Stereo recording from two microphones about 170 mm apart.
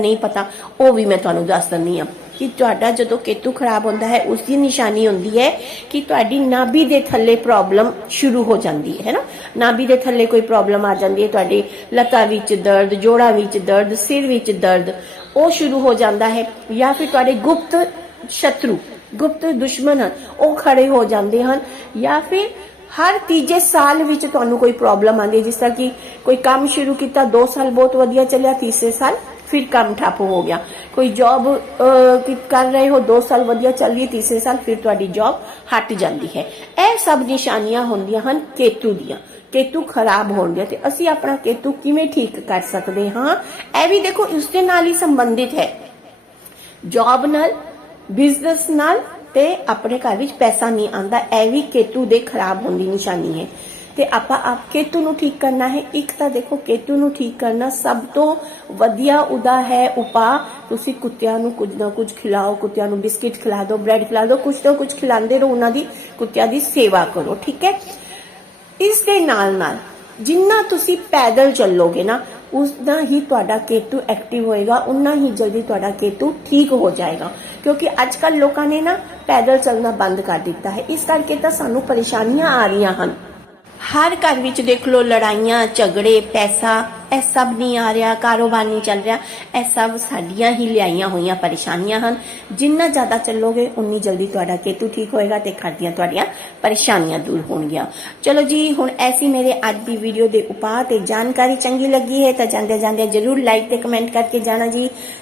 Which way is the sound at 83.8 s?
10° left (ahead or behind).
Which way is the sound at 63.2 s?
15° right (ahead or behind).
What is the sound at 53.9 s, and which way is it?
A woman's voice, 10° right (ahead or behind).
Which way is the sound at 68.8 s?
15° right (ahead or behind).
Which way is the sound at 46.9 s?
5° right (ahead or behind).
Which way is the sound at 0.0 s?
5° right (ahead or behind).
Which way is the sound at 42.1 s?
15° right (ahead or behind).